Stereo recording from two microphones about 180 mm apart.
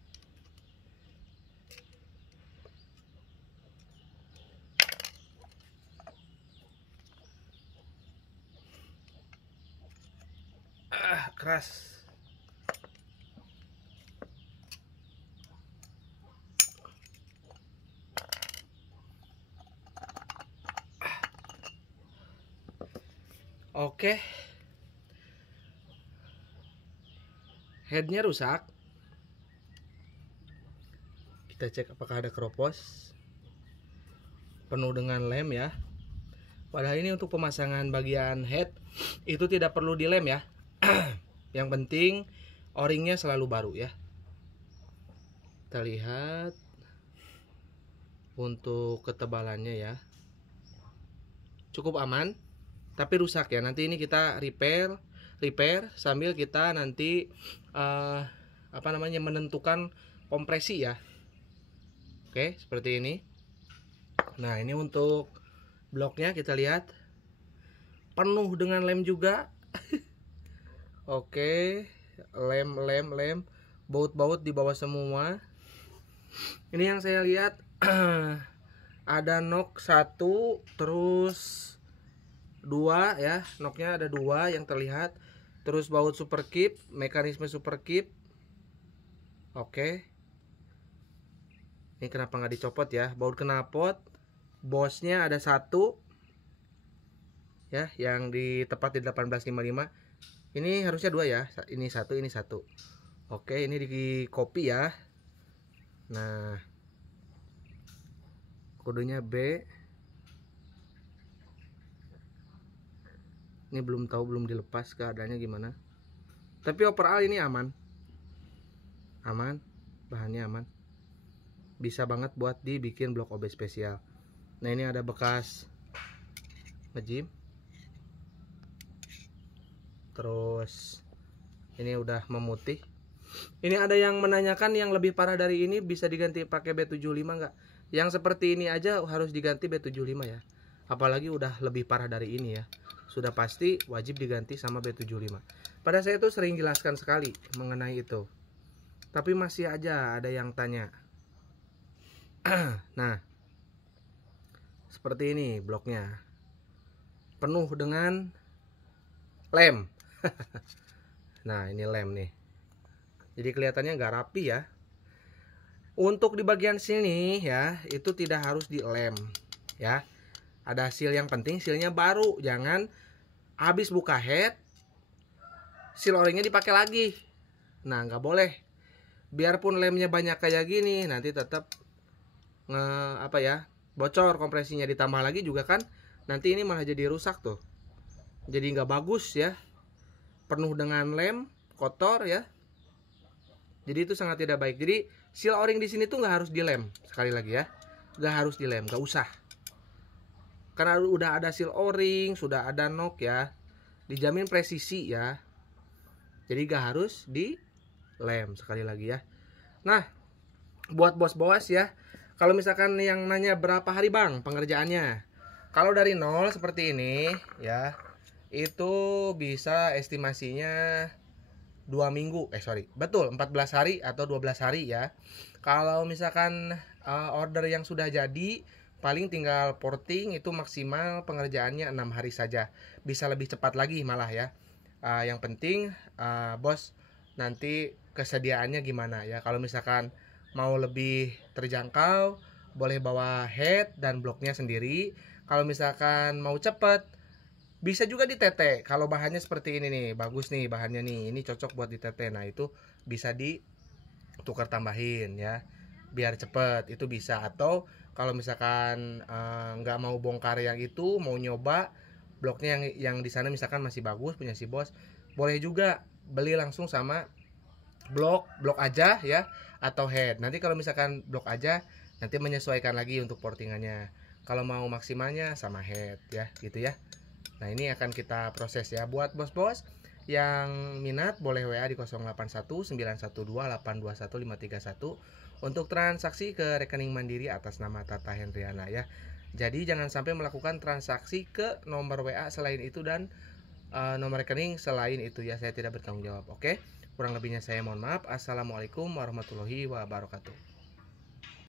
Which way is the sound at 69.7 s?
50° right (ahead or behind).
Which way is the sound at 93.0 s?
45° right (ahead or behind).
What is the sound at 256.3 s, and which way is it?
Speech, 45° right (ahead or behind).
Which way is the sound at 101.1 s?
55° right (ahead or behind).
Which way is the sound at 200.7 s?
50° right (ahead or behind).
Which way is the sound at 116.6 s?
60° right (ahead or behind).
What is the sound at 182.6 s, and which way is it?
Speech, 50° right (ahead or behind).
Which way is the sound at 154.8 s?
55° right (ahead or behind).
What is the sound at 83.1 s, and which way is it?
Speech, 50° right (ahead or behind).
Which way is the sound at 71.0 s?
45° right (ahead or behind).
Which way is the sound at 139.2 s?
45° right (ahead or behind).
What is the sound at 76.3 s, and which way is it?
Speech, 55° right (ahead or behind).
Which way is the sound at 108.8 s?
60° right (ahead or behind).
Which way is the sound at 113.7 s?
55° right (ahead or behind).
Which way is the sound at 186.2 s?
50° right (ahead or behind).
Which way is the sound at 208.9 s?
55° right (ahead or behind).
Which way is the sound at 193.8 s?
55° right (ahead or behind).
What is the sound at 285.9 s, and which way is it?
Speech, 40° right (ahead or behind).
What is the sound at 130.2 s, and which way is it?
A man's voice, 45° right (ahead or behind).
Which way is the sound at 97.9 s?
50° right (ahead or behind).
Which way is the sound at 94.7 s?
55° right (ahead or behind).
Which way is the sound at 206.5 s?
50° right (ahead or behind).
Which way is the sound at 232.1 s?
40° right (ahead or behind).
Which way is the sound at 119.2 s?
55° right (ahead or behind).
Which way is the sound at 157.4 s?
55° right (ahead or behind).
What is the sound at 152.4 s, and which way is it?
Speech, 50° right (ahead or behind).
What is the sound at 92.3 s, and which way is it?
Speech, 50° right (ahead or behind).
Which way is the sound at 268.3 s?
50° right (ahead or behind).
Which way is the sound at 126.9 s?
45° right (ahead or behind).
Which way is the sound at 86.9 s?
45° right (ahead or behind).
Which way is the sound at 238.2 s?
45° right (ahead or behind).